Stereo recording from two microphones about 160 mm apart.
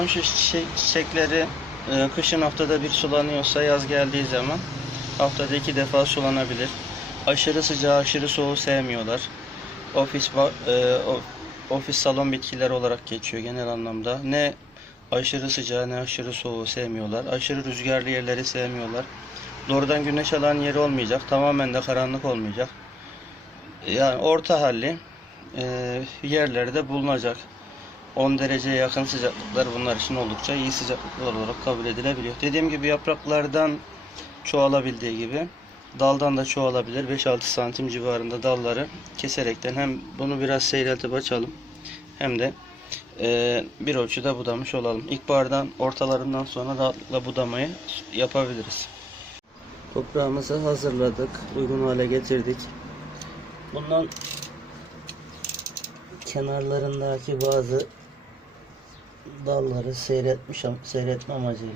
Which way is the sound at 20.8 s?
15° right (ahead or behind).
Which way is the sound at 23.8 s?
15° right (ahead or behind).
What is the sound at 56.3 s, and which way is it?
Speech, 65° right (ahead or behind).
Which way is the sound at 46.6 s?
25° right (ahead or behind).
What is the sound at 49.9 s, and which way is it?
Speech, 20° right (ahead or behind).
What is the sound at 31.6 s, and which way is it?
Speech, 20° right (ahead or behind).